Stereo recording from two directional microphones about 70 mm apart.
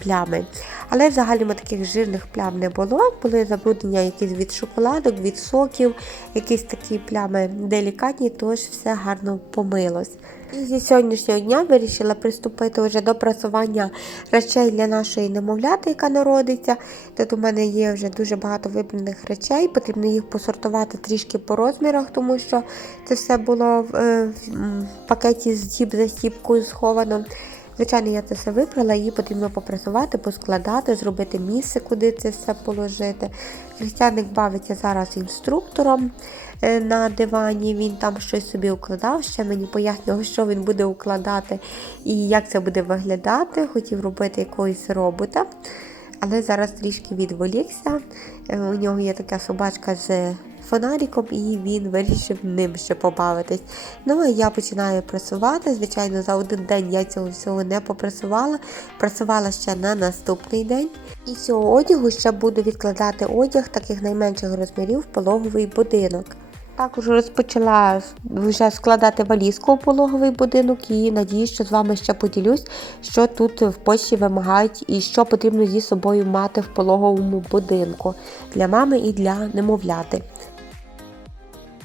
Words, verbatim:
плями. Але в загальному таких жирних плям не було. Були забруднення якісь від шоколадок, від соків, якісь такі плями делікатні, тож все гарно помилось. І зі сьогоднішнього дня вирішила приступити вже до прасування речей для нашої немовляти, яка народиться. Тут у мене є вже дуже багато вибраних речей, потрібно їх посортувати трішки по розмірах, тому що це все було в пакеті з зіп-застіпкою сховано. Звичайно, я це все вибрала, її потрібно попрасувати, поскладати, зробити місце, куди це все положити. Христяник бавиться зараз інструктором на дивані, він там щось собі укладав, ще мені пояснював, що він буде укладати і як це буде виглядати. Хотів робити якогось робота, але зараз трішки відволікся. У нього є така собачка з фонариком, і він вирішив ним ще побавитись. Ну, а я починаю прасувати. Звичайно, за один день я цього всього не попрасувала. Прасувала ще на наступний день. І з цього одягу ще буду відкладати одяг таких найменших розмірів в пологовий будинок. Також розпочала вже складати валізку у пологовий будинок і надіюсь, що з вами ще поділюсь, що тут в пошті вимагають і що потрібно зі собою мати в пологовому будинку для мами і для немовляти.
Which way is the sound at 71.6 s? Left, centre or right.
Left.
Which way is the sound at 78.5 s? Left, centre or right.
Right.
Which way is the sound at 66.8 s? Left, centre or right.
Centre.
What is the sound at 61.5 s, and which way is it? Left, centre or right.
A woman's voice, right.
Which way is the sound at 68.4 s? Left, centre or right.
Left.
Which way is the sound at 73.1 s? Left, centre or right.
Left.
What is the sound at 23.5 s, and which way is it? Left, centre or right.
A woman's voice, right.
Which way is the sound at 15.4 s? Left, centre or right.
Centre.